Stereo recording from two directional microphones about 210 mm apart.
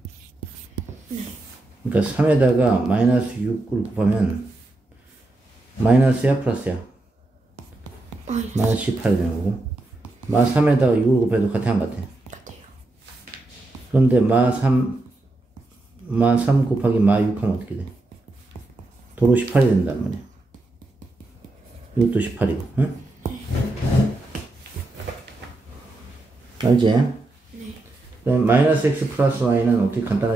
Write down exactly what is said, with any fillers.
그러니까 삼에다가 마이너스 육을 곱하면 마이너스야 플러스야? 마이너스, 마이너스 십팔이 되는 거고, 마 삼에다가 육을 곱해도 같아 안 같아? 같아요. 그런데 마 삼 마 삼 곱하기 마 육 하면 어떻게 돼? 도로 십팔이 된단 말이야. 이것도 십팔이고, 응? 네. 알지? 네. 마이너스 x 플러스 y는 어떻게 간단하게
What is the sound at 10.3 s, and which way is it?
Speech, 5° right (ahead or behind).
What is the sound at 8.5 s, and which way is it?
Speech, 35° right (ahead or behind).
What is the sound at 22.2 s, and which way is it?
A man's voice, 10° right (ahead or behind).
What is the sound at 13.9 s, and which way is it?
Speech, 5° right (ahead or behind).